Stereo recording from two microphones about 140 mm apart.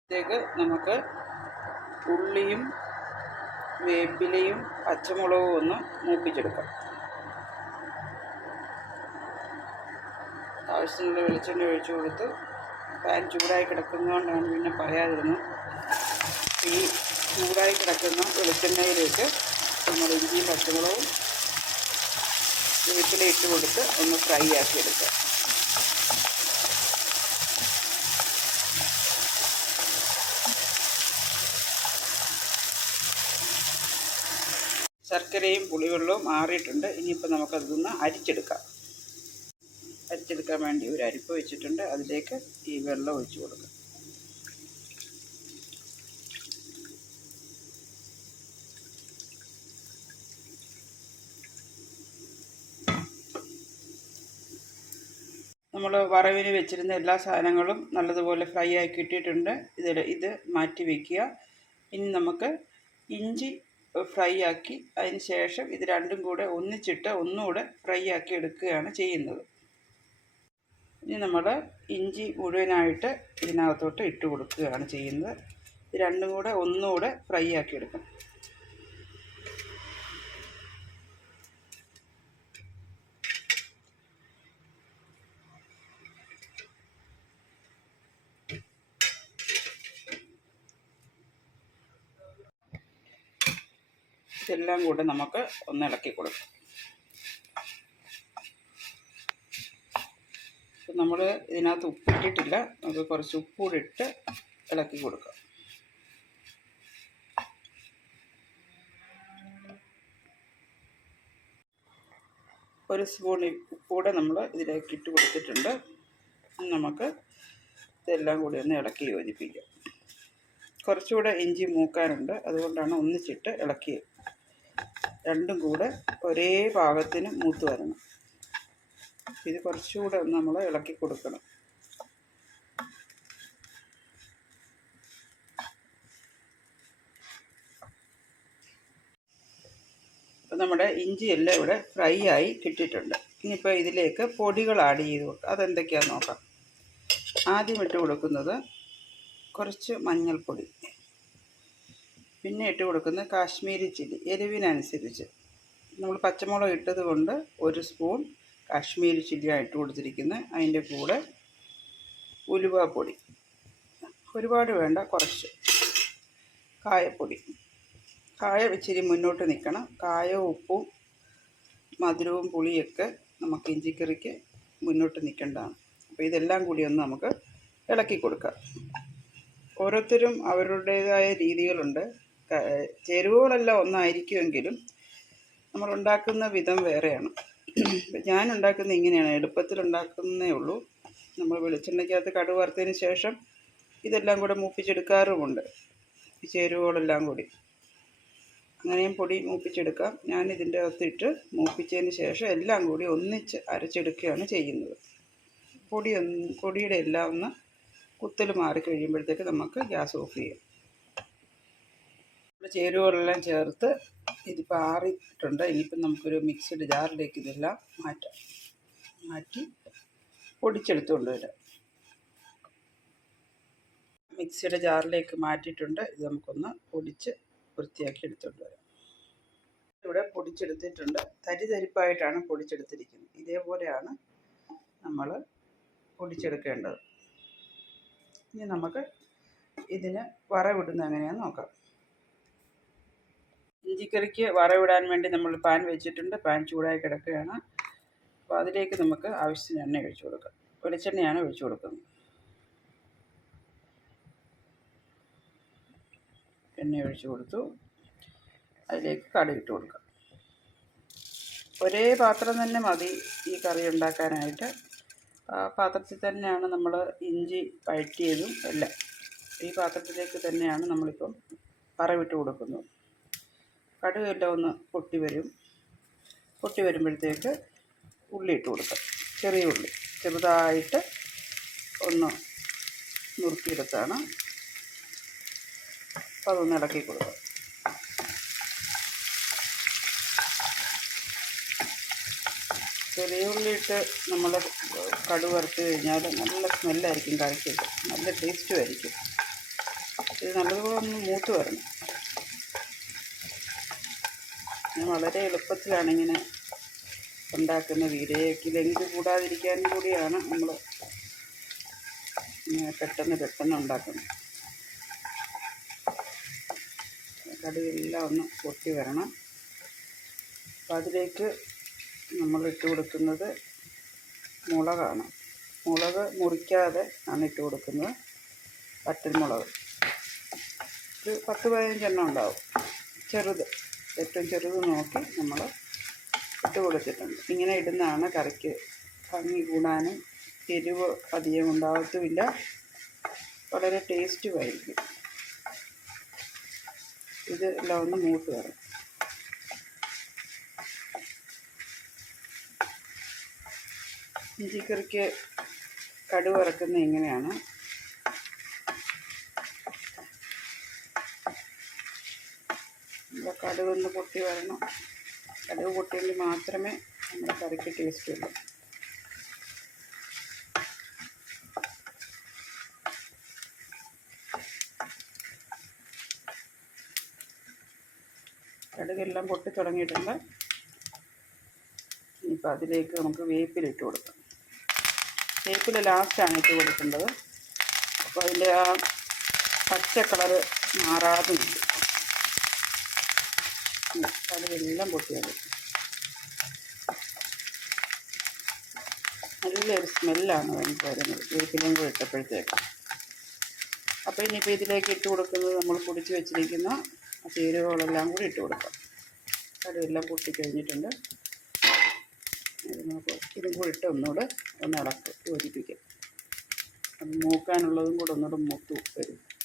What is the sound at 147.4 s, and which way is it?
Speech, 10° left (ahead or behind).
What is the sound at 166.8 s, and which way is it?
Speech, 5° left (ahead or behind).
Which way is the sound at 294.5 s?
15° left (ahead or behind).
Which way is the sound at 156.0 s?
5° left (ahead or behind).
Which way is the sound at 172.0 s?
5° left (ahead or behind).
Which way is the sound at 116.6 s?
10° left (ahead or behind).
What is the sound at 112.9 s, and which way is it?
Speech, 10° left (ahead or behind).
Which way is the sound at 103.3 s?
20° left (ahead or behind).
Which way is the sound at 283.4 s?
5° left (ahead or behind).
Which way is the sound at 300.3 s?
Centre (ahead or behind).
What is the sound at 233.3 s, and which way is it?
Speech, 5° right (ahead or behind).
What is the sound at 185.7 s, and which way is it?
Speech, 5° left (ahead or behind).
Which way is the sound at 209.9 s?
10° left (ahead or behind).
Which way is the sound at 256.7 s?
5° left (ahead or behind).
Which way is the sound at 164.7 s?
15° left (ahead or behind).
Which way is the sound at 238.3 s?
5° right (ahead or behind).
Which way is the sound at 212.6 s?
10° right (ahead or behind).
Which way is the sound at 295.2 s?
Centre (ahead or behind).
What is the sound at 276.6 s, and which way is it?
Speech, centre (ahead or behind).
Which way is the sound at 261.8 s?
5° left (ahead or behind).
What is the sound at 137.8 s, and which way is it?
Vehicle, 5° left (ahead or behind).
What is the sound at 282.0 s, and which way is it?
Stir, centre (ahead or behind).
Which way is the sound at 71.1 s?
10° left (ahead or behind).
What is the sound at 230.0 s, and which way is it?
Speech, 10° right (ahead or behind).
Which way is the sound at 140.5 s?
Centre (ahead or behind).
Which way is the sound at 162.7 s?
5° left (ahead or behind).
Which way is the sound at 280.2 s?
Centre (ahead or behind).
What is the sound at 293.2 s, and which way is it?
Stir, 5° left (ahead or behind).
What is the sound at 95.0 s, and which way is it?
Speech, 20° left (ahead or behind).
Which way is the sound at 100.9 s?
35° left (ahead or behind).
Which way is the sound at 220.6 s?
15° right (ahead or behind).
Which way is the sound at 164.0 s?
10° left (ahead or behind).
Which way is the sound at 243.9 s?
Centre (ahead or behind).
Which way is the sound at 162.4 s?
15° left (ahead or behind).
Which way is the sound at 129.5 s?
15° left (ahead or behind).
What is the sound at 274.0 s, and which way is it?
Speech, 5° right (ahead or behind).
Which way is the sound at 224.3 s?
Centre (ahead or behind).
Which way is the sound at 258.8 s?
10° left (ahead or behind).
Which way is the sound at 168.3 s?
5° left (ahead or behind).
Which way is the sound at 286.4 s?
Centre (ahead or behind).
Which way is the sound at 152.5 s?
20° left (ahead or behind).